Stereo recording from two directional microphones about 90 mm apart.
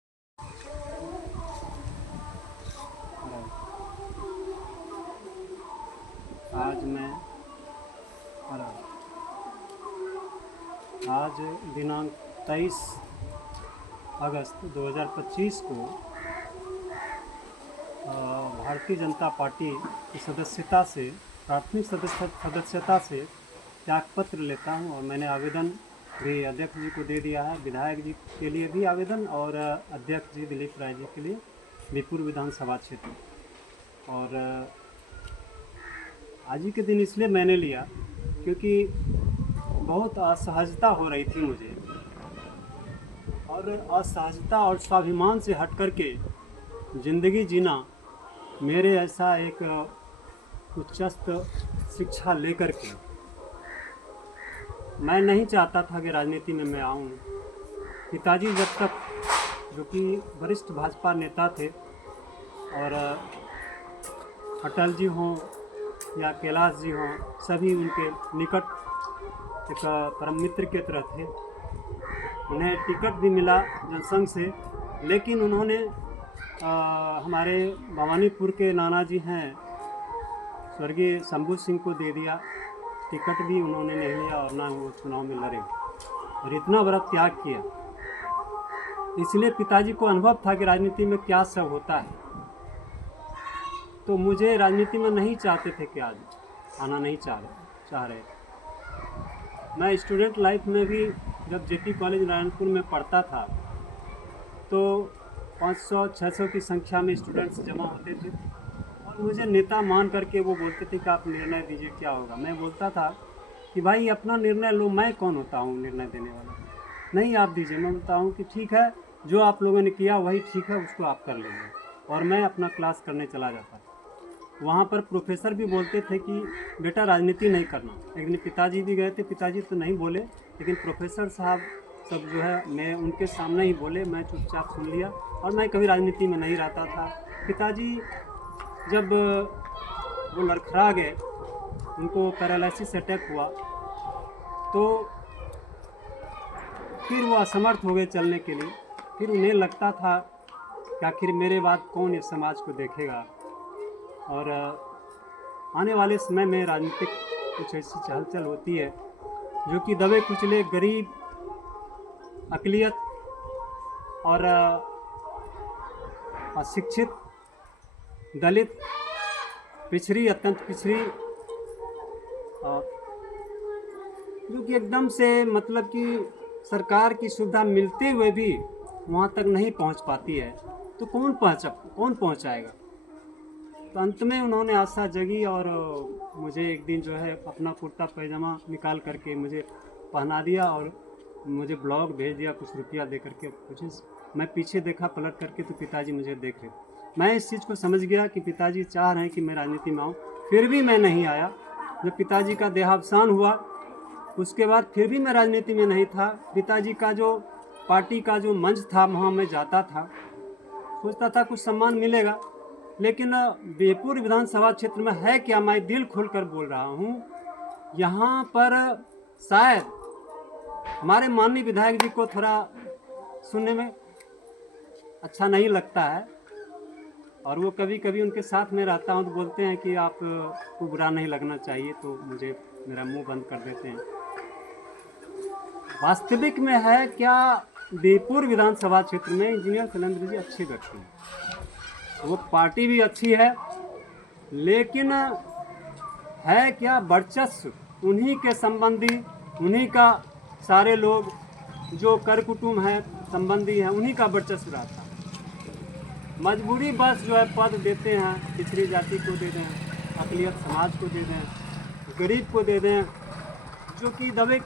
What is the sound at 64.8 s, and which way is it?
Speech, 35° right (ahead or behind).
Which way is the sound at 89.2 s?
35° right (ahead or behind).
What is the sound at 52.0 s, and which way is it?
Speech, 35° right (ahead or behind).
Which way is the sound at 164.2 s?
35° right (ahead or behind).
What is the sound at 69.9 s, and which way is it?
Speech, 35° right (ahead or behind).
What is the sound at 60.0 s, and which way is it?
Speech, 30° right (ahead or behind).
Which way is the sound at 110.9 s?
35° right (ahead or behind).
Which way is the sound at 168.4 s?
40° right (ahead or behind).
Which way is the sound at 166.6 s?
35° right (ahead or behind).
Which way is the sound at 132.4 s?
35° right (ahead or behind).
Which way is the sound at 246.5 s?
35° right (ahead or behind).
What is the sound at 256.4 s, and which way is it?
Speech, 35° right (ahead or behind).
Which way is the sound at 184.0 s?
35° right (ahead or behind).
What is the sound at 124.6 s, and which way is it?
Speech, 40° right (ahead or behind).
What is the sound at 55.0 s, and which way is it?
Speech, 30° right (ahead or behind).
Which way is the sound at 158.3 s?
40° right (ahead or behind).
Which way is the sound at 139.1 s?
40° right (ahead or behind).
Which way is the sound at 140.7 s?
35° right (ahead or behind).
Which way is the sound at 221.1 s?
30° right (ahead or behind).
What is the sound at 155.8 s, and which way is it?
Speech, 35° right (ahead or behind).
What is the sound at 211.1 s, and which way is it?
A man's voice, 35° right (ahead or behind).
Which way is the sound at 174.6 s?
35° right (ahead or behind).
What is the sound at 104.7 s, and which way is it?
A man's voice, 35° right (ahead or behind).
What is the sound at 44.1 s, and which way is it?
Speech, 30° right (ahead or behind).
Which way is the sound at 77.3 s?
35° right (ahead or behind).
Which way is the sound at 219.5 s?
30° right (ahead or behind).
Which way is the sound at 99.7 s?
35° right (ahead or behind).